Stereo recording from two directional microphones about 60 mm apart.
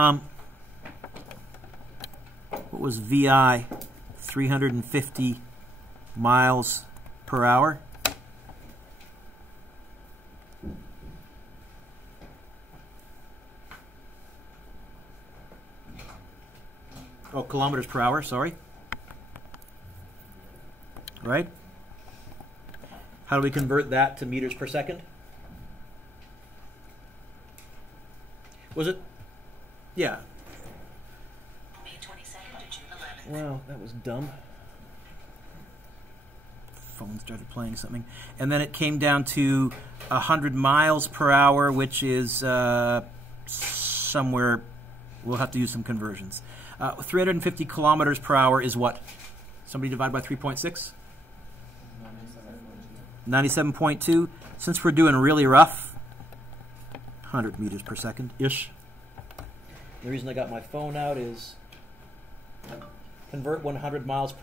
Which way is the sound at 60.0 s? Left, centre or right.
Centre.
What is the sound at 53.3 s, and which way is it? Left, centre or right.
Speech, right.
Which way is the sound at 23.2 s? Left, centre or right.
Right.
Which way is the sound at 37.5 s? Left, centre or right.
Right.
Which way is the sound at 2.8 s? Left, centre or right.
Right.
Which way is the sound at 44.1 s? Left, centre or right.
Right.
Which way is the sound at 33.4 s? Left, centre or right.
Centre.